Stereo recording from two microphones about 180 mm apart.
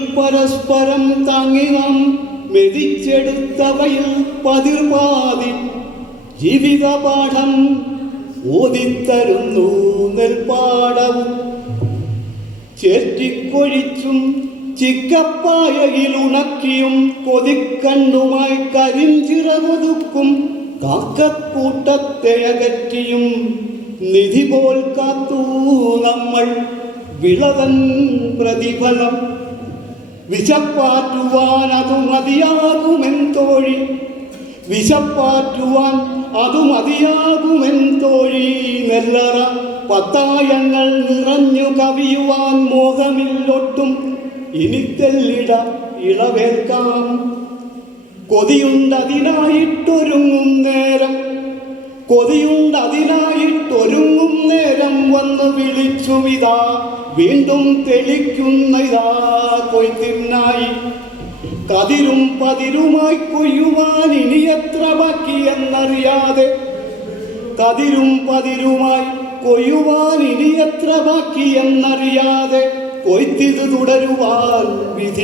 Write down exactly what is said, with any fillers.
പരസ്പരം താങ്ങി നാം മെതിച്ചെടുത്തവയിൽ പതിർപാതി ജീവിത പാഠം ഓതിത്തരുന്നു നെൽപ്പാടവും. ചേറ്റിക്കൊഴിച്ചും ചിക്കപ്പായയിൽ ഉണക്കിയും കൊതിക്കണ്ണുമായി കരിഞ്ചിറകൊതുക്കും കാക്കക്കൂട്ടത്തെ അകറ്റിയും നിധി പോൽ കാത്തു നമ്മൾ വിളവൻ പ്രതിഫലം. വിശപ്പാറ്റുവാൻ അതു മതിയാകുമെന്തോഴി, വിശപ്പാറ്റുവാൻ അതു മതിയാകുമെന്തോഴി. നെല്ലറ പത്തായങ്ങൾ നിറഞ്ഞു കവിയുവാൻ മോഹമില്ലൊട്ടും, ഇനി തെല്ലിട ഇളവേൽക്കാം. കൊതിയുണ്ടതിനായിട്ടൊരുങ്ങും നേരം, കൊതിയുണ്ടതിനായിട്ടൊരുങ്ങും നേരം വന്ന് വിളിച്ചുമിതാ വീണ്ടും തെളിക്കുന്ന ഇതാ കൊയ്ത്തിനായി. കതിരും പതിരുമായി കൊയ്യുവാൻ ഇനി എത്ര ബാക്കി എന്നറിയാതെ, കതിരും പതിരുമായി കൊയ്യുവാൻ ഇനി എത്ര ബാക്കി എന്നറിയാതെ കൊയ്ത്തിത് തുടരുവാൻ വിധി.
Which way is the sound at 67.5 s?
45° right (ahead or behind).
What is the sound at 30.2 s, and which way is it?
Speech, 45° right (ahead or behind).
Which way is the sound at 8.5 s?
45° right (ahead or behind).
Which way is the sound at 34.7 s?
45° right (ahead or behind).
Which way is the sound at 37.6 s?
45° right (ahead or behind).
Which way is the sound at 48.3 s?
45° right (ahead or behind).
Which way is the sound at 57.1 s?
45° right (ahead or behind).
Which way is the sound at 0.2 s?
45° right (ahead or behind).